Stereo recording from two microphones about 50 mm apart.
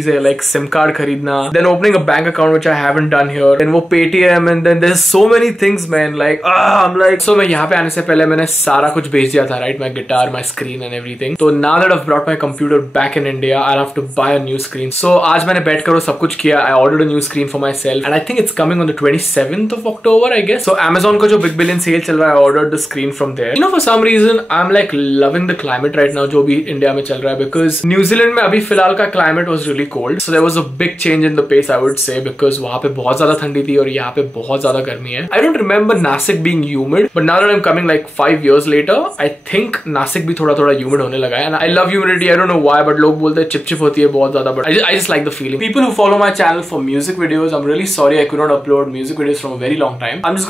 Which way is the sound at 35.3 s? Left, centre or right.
Centre.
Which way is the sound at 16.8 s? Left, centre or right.
Centre.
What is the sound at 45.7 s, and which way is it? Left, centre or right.
Speech, centre.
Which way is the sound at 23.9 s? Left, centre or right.
Left.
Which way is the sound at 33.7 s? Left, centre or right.
Left.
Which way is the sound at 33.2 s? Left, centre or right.
Left.